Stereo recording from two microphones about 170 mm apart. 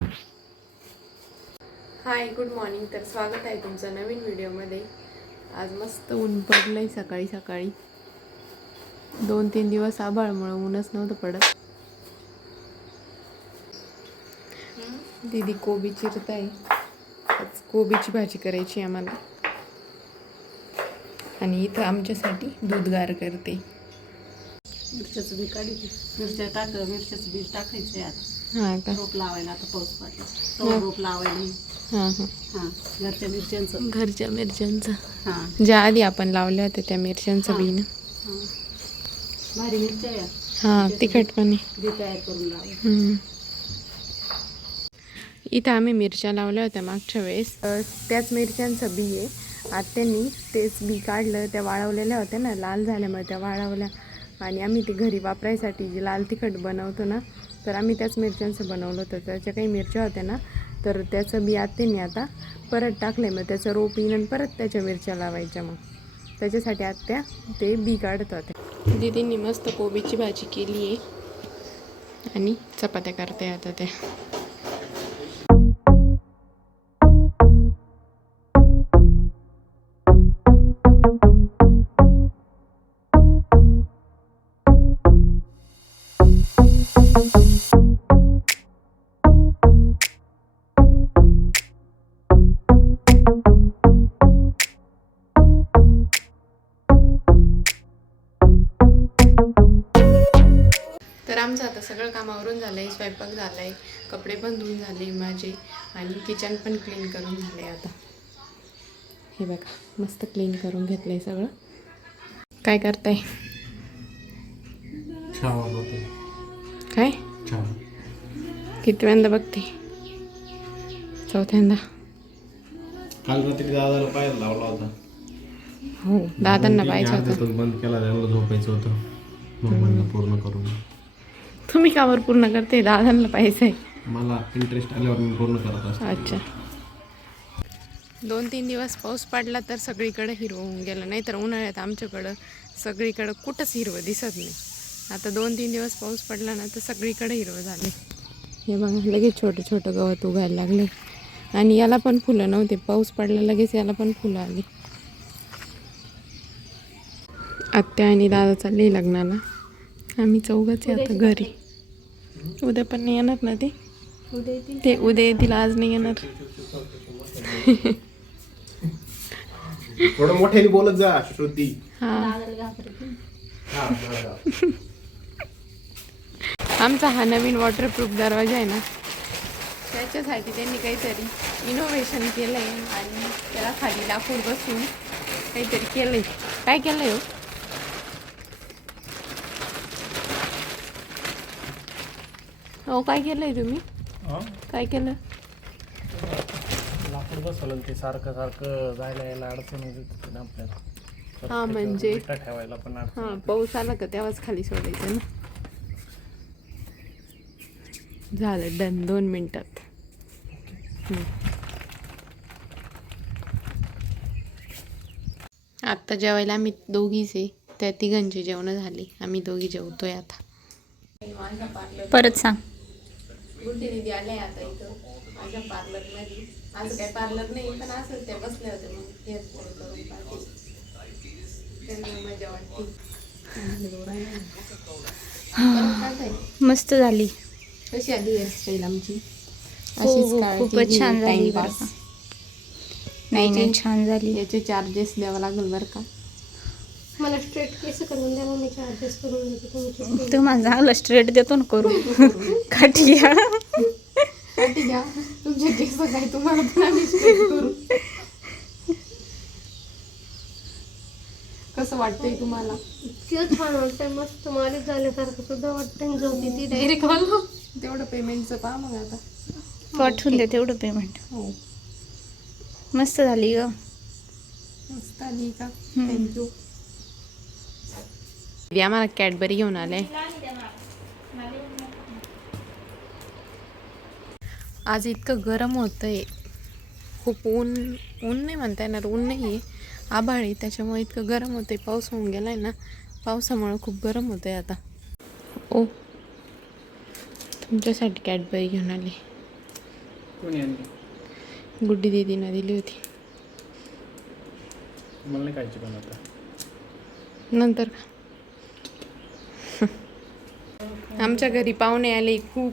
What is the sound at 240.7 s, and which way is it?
Speech, centre (ahead or behind).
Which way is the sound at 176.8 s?
Centre (ahead or behind).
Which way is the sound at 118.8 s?
5° left (ahead or behind).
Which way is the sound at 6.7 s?
5° left (ahead or behind).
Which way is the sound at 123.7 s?
55° left (ahead or behind).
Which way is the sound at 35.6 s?
5° left (ahead or behind).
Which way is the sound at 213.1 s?
Centre (ahead or behind).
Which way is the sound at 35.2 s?
10° right (ahead or behind).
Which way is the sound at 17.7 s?
5° left (ahead or behind).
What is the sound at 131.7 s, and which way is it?
A woman's voice, 10° left (ahead or behind).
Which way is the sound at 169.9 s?
5° left (ahead or behind).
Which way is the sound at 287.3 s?
Centre (ahead or behind).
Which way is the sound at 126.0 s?
5° left (ahead or behind).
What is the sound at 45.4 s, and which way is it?
Speech, centre (ahead or behind).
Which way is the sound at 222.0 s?
15° left (ahead or behind).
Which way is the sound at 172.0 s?
Centre (ahead or behind).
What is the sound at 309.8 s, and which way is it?
Speech, 5° left (ahead or behind).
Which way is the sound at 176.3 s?
Centre (ahead or behind).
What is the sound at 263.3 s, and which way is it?
Speech, 10° left (ahead or behind).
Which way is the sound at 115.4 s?
5° left (ahead or behind).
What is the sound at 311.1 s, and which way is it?
A woman's voice, centre (ahead or behind).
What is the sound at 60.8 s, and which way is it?
Speech, 15° left (ahead or behind).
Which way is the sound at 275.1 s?
5° left (ahead or behind).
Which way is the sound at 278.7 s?
5° left (ahead or behind).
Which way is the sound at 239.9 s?
20° right (ahead or behind).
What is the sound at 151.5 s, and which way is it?
Speech, centre (ahead or behind).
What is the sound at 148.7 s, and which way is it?
Speech, 25° right (ahead or behind).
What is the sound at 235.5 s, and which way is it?
Speech, 5° left (ahead or behind).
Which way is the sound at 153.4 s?
Centre (ahead or behind).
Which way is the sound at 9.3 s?
Centre (ahead or behind).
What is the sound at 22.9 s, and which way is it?
Speech, 5° left (ahead or behind).